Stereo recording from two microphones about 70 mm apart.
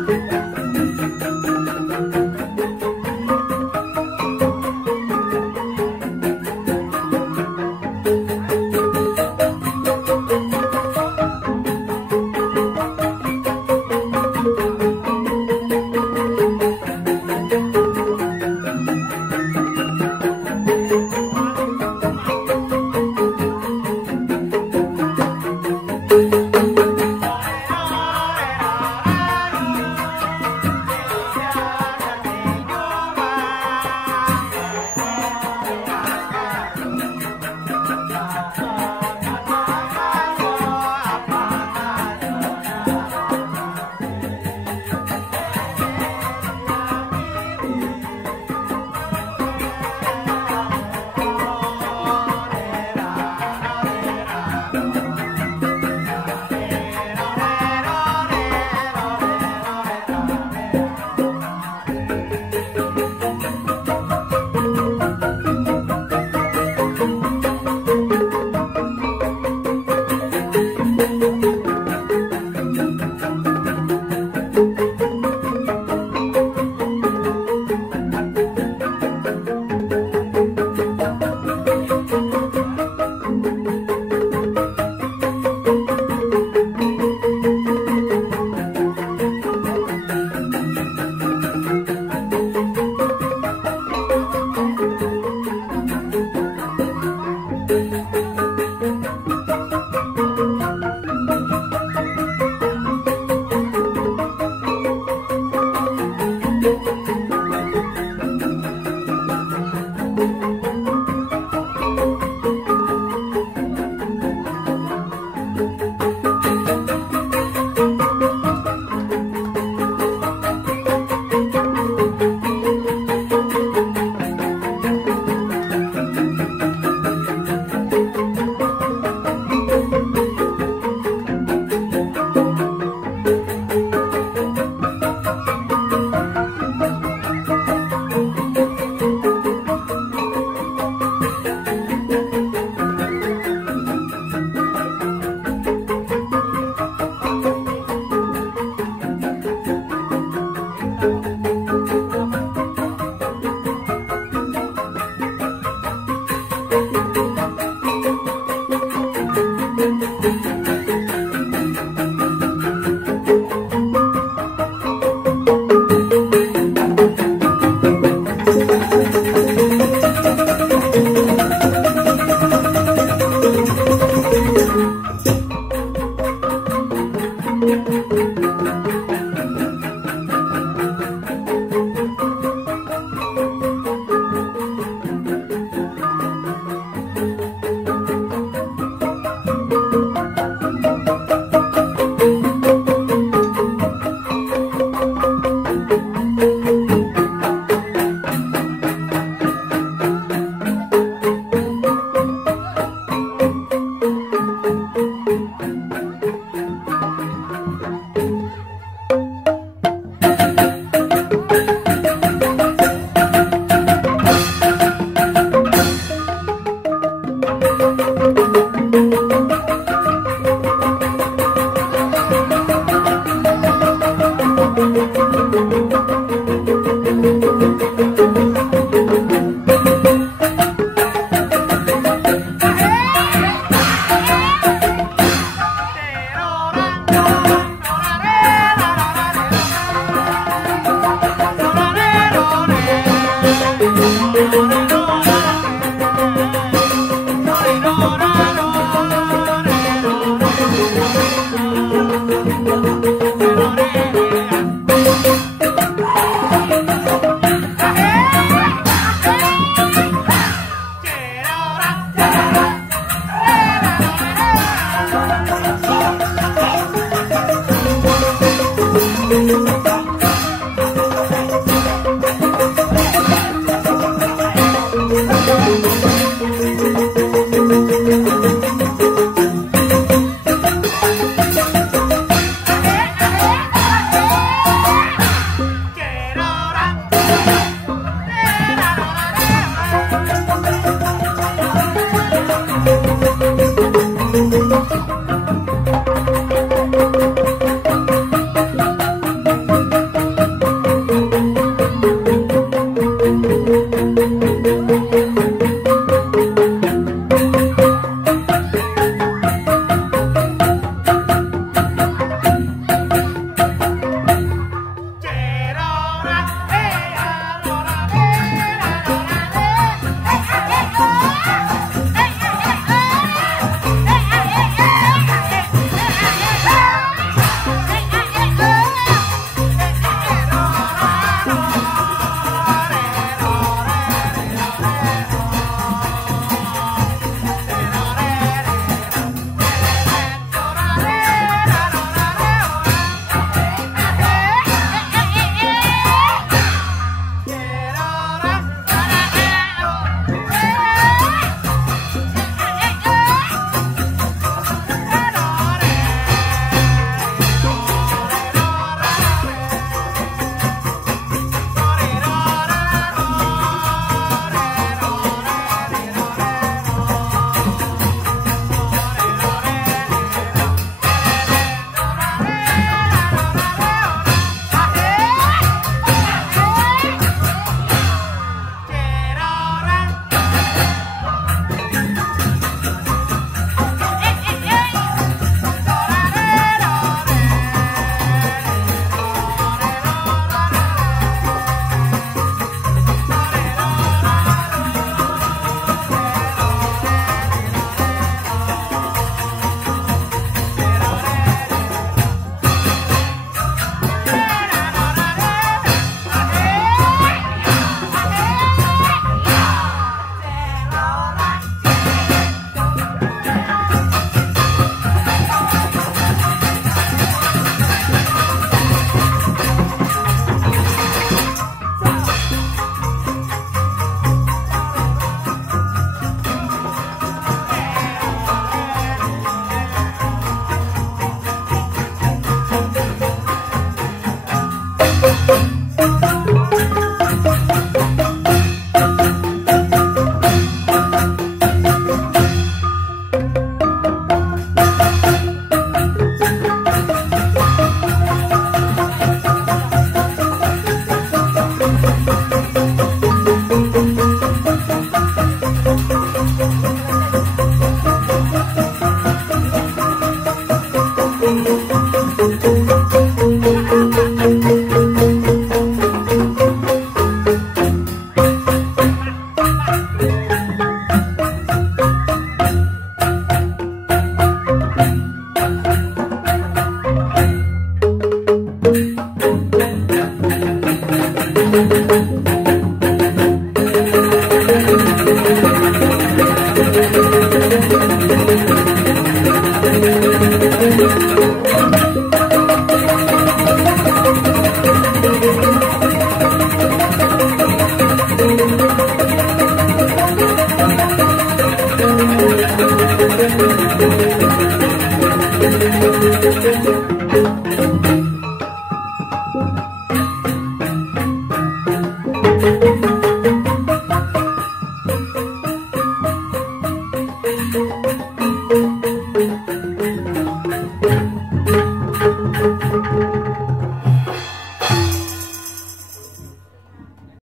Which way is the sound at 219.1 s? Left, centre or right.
Centre.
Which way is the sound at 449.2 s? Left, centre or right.
Right.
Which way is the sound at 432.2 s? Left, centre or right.
Right.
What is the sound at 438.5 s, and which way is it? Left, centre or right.
Marimba, right.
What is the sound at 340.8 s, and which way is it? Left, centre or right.
Music, centre.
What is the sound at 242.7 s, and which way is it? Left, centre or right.
Music, centre.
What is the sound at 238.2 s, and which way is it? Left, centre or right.
Music, centre.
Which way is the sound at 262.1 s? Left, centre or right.
Right.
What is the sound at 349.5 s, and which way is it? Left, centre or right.
Music, centre.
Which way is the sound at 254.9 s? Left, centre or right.
Right.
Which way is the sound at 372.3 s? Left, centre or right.
Centre.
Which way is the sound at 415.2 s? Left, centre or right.
Right.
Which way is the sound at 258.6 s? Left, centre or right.
Right.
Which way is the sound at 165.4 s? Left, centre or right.
Centre.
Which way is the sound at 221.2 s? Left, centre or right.
Centre.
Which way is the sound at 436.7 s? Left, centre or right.
Centre.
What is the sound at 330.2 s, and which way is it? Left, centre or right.
Music, centre.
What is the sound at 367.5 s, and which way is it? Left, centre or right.
Music, right.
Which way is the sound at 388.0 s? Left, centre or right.
Centre.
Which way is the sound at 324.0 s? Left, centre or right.
Centre.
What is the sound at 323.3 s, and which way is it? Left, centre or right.
Music, right.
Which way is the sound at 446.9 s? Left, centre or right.
Centre.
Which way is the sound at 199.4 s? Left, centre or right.
Centre.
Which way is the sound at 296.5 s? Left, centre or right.
Centre.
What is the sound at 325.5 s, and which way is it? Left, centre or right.
Music, centre.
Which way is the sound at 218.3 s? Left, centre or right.
Centre.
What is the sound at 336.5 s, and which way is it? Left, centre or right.
Music, centre.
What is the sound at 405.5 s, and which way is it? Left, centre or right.
Music, centre.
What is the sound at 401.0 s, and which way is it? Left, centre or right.
Music, right.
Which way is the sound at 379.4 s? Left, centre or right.
Centre.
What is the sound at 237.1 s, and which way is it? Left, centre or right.
Music, right.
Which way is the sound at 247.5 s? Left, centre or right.
Centre.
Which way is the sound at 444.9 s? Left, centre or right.
Centre.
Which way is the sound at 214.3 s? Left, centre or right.
Right.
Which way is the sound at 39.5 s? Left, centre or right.
Right.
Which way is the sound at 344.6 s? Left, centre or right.
Centre.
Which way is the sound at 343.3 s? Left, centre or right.
Right.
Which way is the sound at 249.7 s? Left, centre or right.
Centre.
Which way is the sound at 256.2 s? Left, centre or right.
Right.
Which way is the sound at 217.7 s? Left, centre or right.
Centre.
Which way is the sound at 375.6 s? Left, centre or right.
Right.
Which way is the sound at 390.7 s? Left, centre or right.
Centre.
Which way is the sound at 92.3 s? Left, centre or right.
Centre.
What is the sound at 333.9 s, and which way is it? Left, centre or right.
Music, right.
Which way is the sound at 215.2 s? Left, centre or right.
Centre.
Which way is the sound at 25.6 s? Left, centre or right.
Centre.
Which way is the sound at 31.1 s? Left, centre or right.
Right.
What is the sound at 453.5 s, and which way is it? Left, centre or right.
Marimba, centre.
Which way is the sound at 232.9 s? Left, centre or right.
Right.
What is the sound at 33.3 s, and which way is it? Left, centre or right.
Music, centre.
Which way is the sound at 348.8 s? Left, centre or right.
Centre.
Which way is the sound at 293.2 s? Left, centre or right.
Centre.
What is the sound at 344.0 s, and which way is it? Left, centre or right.
Music, centre.